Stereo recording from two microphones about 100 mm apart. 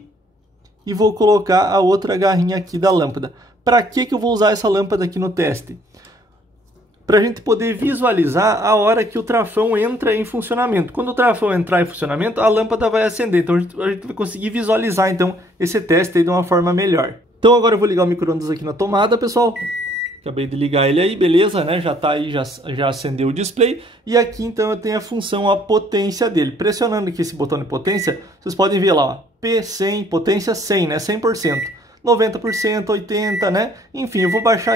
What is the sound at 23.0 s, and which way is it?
Speech, 90° right.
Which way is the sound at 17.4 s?
45° right (ahead or behind).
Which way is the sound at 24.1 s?
35° right (ahead or behind).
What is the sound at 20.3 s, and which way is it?
Speech, 90° right.